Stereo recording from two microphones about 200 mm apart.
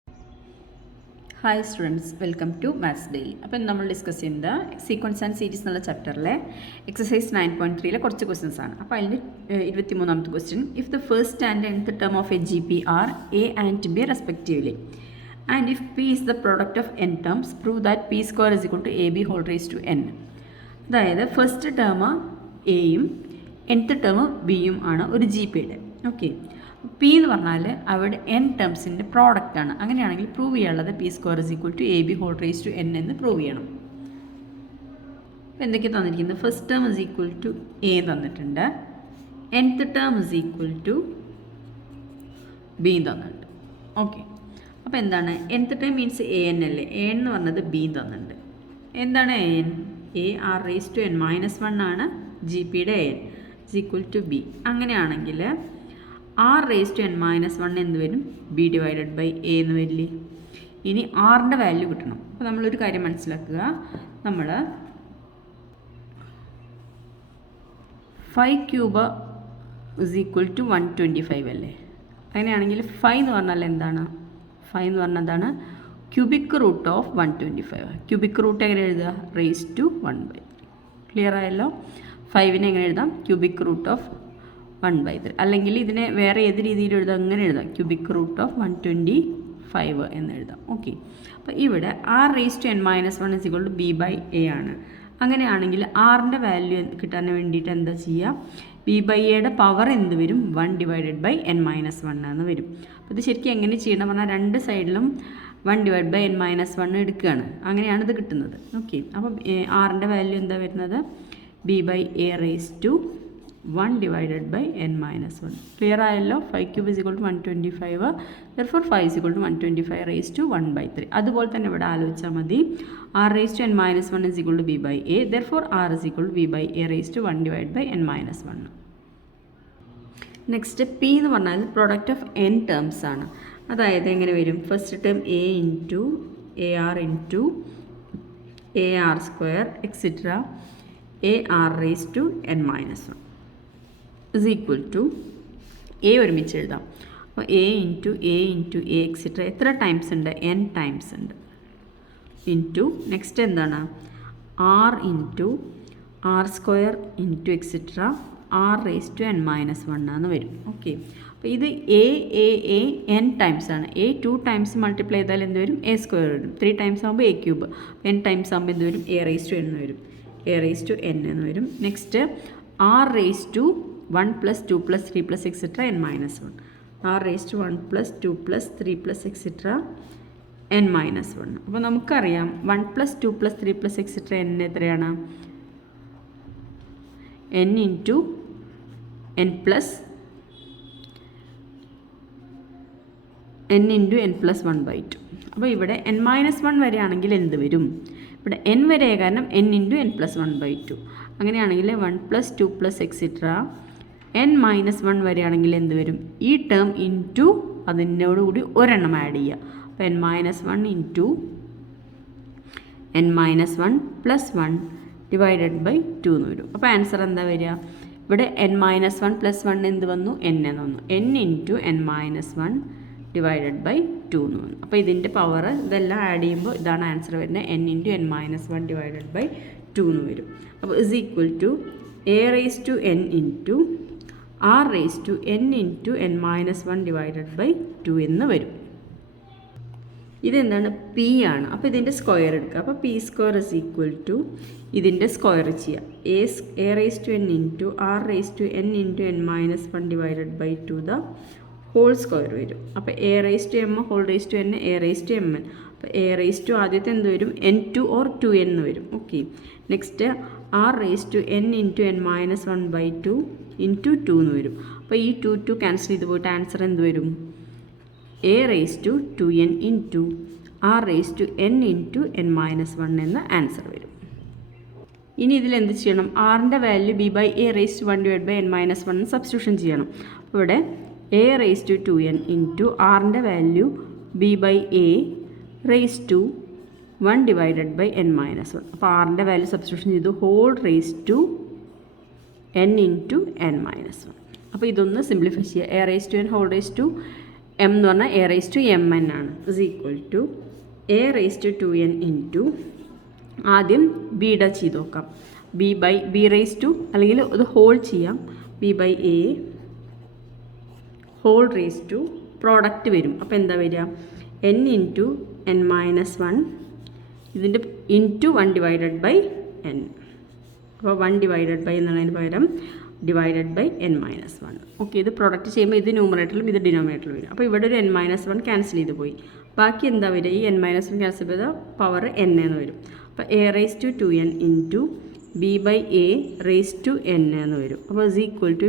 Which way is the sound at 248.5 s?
60° right (ahead or behind).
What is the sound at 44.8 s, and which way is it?
A woman's voice, 55° right (ahead or behind).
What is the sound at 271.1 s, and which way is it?
A woman's voice, 60° right (ahead or behind).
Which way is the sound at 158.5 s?
60° right (ahead or behind).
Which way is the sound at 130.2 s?
55° right (ahead or behind).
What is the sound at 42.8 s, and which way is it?
A woman's voice, 60° right (ahead or behind).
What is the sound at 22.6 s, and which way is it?
A woman's voice, 55° right (ahead or behind).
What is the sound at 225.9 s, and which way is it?
A woman's voice, 60° right (ahead or behind).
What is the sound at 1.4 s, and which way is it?
A woman's voice, 45° right (ahead or behind).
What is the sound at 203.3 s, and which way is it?
A woman's voice, 60° right (ahead or behind).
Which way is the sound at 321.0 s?
60° right (ahead or behind).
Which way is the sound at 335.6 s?
60° right (ahead or behind).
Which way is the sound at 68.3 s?
60° right (ahead or behind).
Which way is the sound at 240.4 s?
60° right (ahead or behind).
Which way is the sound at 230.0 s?
55° right (ahead or behind).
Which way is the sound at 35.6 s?
55° right (ahead or behind).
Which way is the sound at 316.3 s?
60° right (ahead or behind).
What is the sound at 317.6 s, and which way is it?
A woman's voice, 60° right (ahead or behind).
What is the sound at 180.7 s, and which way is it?
A woman's voice, 55° right (ahead or behind).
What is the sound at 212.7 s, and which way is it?
A woman's voice, 60° right (ahead or behind).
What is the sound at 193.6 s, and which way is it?
A woman's voice, 60° right (ahead or behind).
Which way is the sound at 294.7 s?
55° right (ahead or behind).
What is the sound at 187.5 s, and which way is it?
A woman's voice, 55° right (ahead or behind).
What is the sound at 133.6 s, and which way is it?
Speech, 55° right (ahead or behind).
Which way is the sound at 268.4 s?
60° right (ahead or behind).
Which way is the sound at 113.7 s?
60° right (ahead or behind).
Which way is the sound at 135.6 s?
60° right (ahead or behind).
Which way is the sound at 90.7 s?
45° right (ahead or behind).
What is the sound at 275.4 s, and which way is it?
A woman's voice, 45° right (ahead or behind).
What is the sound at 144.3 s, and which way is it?
Speech, 55° right (ahead or behind).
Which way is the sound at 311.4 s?
60° right (ahead or behind).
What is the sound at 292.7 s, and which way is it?
A woman's voice, 60° right (ahead or behind).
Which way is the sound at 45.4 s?
60° right (ahead or behind).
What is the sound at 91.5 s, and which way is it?
A woman's voice, 60° right (ahead or behind).